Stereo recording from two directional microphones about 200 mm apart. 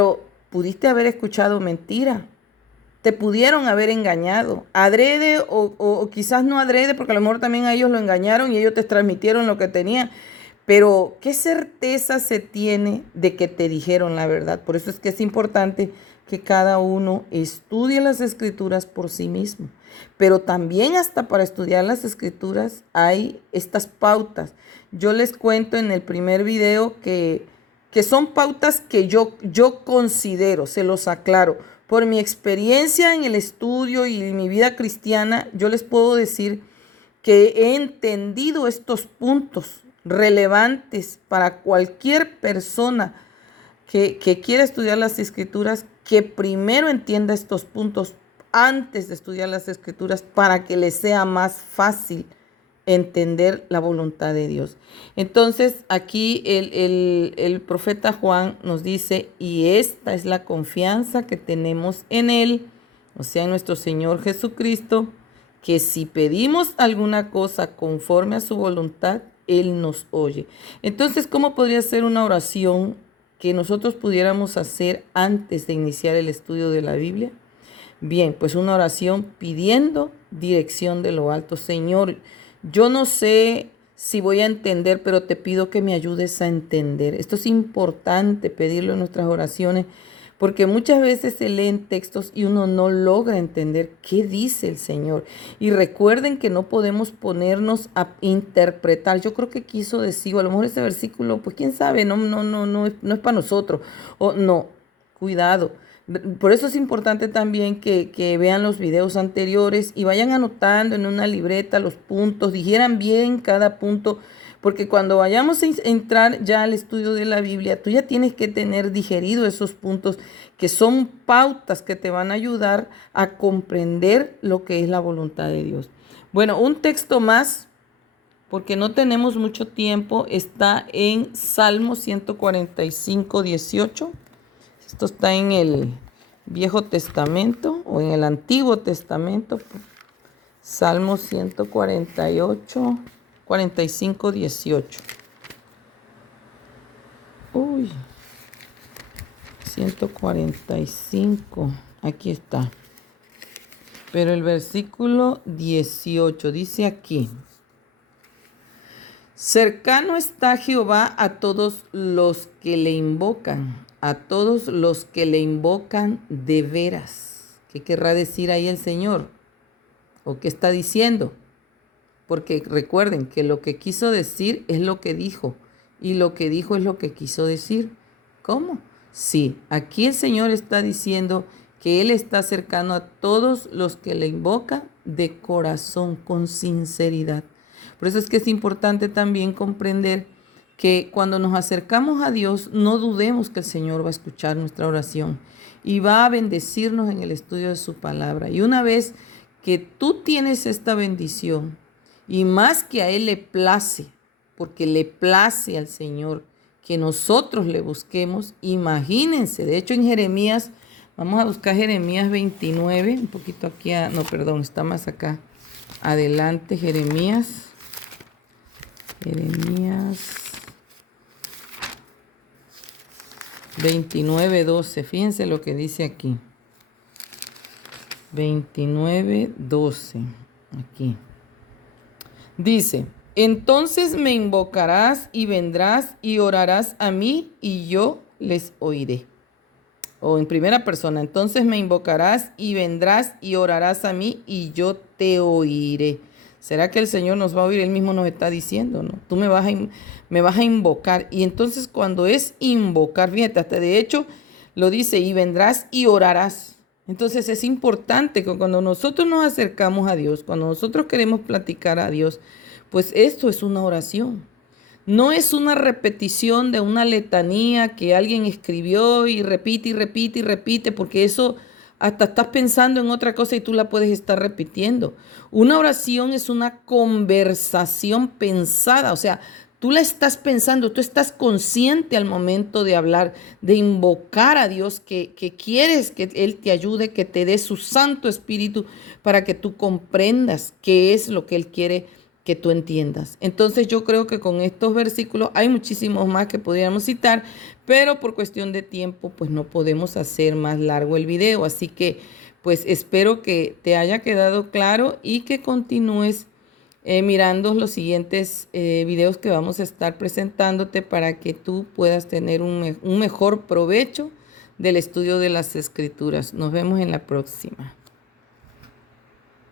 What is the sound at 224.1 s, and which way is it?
Speech, 40° left (ahead or behind).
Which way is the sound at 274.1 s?
40° left (ahead or behind).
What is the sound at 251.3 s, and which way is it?
Speech, 40° left (ahead or behind).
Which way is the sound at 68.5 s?
25° left (ahead or behind).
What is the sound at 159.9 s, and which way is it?
A woman's voice, 35° left (ahead or behind).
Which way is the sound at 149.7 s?
30° left (ahead or behind).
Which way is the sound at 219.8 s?
40° left (ahead or behind).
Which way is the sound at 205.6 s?
35° left (ahead or behind).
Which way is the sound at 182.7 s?
35° left (ahead or behind).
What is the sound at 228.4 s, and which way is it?
A woman's voice, 40° left (ahead or behind).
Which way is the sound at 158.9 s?
35° left (ahead or behind).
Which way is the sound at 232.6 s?
40° left (ahead or behind).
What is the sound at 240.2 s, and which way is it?
A woman's voice, 40° left (ahead or behind).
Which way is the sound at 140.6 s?
15° left (ahead or behind).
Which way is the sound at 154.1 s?
35° left (ahead or behind).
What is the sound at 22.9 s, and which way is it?
A woman's voice, 20° left (ahead or behind).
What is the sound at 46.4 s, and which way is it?
Speech, 15° left (ahead or behind).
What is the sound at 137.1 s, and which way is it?
Speech, 20° left (ahead or behind).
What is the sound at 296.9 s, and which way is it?
A woman's voice, 35° left (ahead or behind).